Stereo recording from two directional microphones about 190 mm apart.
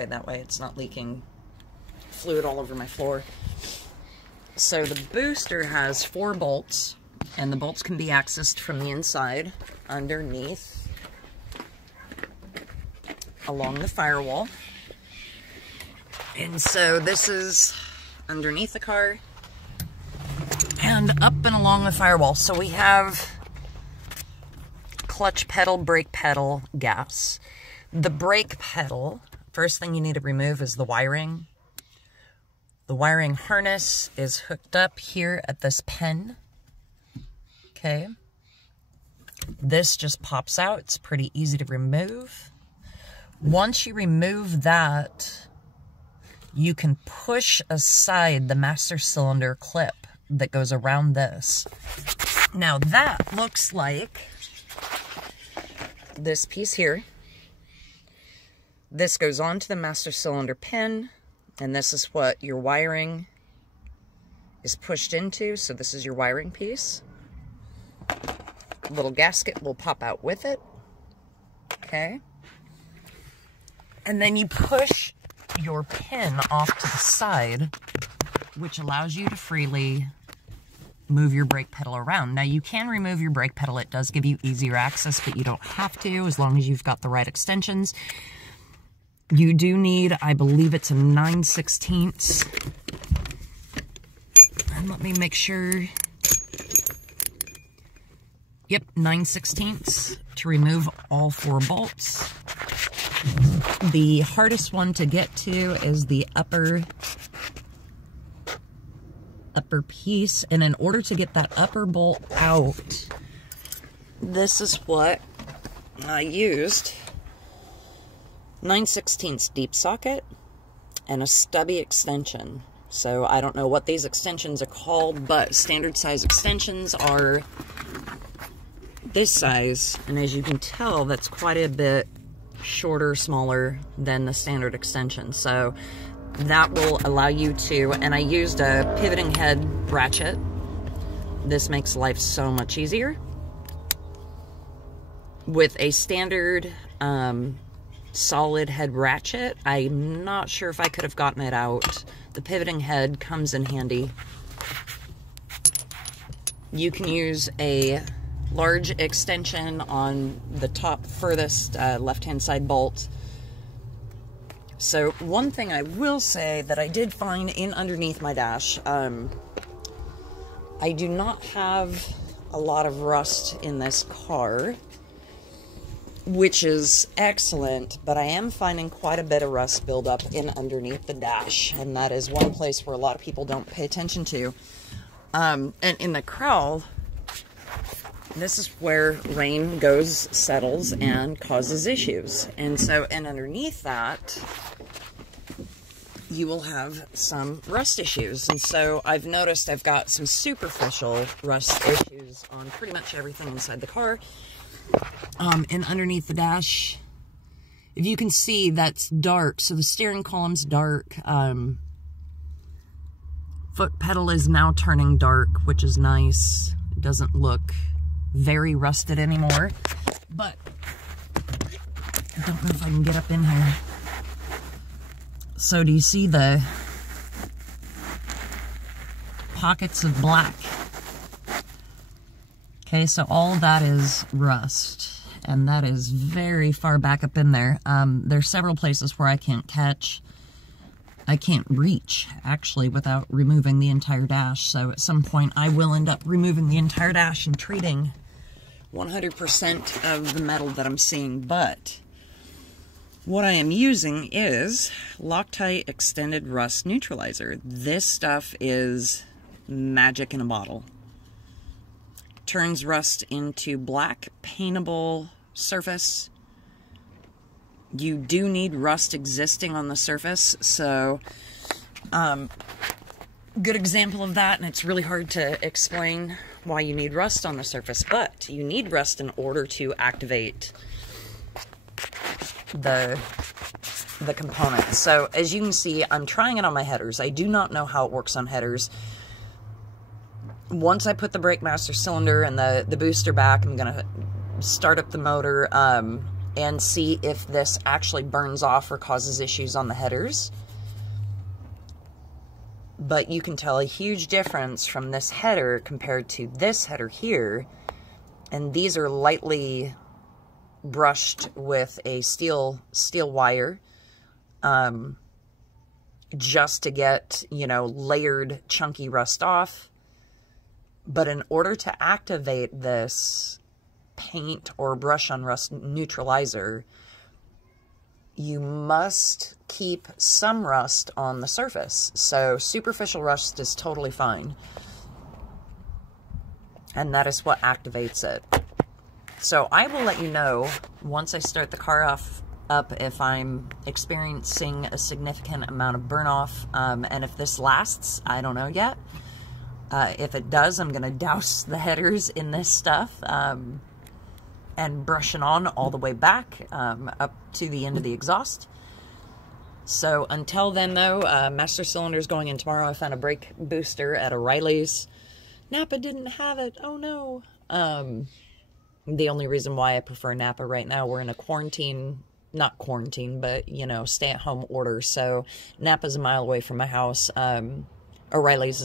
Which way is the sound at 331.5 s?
15° left (ahead or behind).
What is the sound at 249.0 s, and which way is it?
Speech, 30° left (ahead or behind).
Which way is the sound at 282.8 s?
15° left (ahead or behind).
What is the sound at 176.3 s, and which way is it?
Speech, 40° left (ahead or behind).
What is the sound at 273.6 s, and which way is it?
Speech, 20° left (ahead or behind).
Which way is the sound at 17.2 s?
20° left (ahead or behind).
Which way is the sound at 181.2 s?
35° left (ahead or behind).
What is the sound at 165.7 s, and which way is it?
Speech, 15° left (ahead or behind).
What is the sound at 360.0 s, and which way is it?
Speech, 15° left (ahead or behind).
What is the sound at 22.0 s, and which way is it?
Speech, 15° left (ahead or behind).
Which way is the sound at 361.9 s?
40° left (ahead or behind).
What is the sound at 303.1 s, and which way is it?
Speech, 20° left (ahead or behind).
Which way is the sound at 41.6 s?
15° left (ahead or behind).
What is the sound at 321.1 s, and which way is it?
Speech, 20° left (ahead or behind).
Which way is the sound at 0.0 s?
20° left (ahead or behind).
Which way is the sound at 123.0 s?
25° left (ahead or behind).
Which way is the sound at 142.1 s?
5° right (ahead or behind).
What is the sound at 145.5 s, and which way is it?
Speech, 5° right (ahead or behind).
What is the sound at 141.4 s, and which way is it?
Speech, 5° right (ahead or behind).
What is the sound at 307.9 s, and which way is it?
Speech, 15° left (ahead or behind).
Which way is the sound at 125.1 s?
40° left (ahead or behind).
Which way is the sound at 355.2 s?
15° left (ahead or behind).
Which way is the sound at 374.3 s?
40° left (ahead or behind).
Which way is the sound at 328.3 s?
20° left (ahead or behind).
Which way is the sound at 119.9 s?
25° left (ahead or behind).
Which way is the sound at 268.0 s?
35° left (ahead or behind).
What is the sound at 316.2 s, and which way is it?
Speech, 20° left (ahead or behind).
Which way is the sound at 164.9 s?
10° left (ahead or behind).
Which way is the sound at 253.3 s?
35° left (ahead or behind).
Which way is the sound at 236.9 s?
25° left (ahead or behind).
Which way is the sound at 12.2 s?
50° right (ahead or behind).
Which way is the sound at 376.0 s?
45° left (ahead or behind).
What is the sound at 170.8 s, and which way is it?
Speech, 20° left (ahead or behind).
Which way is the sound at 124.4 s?
25° left (ahead or behind).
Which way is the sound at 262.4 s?
35° left (ahead or behind).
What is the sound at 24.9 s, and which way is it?
Speech, centre (ahead or behind).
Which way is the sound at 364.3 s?
35° left (ahead or behind).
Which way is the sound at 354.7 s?
15° left (ahead or behind).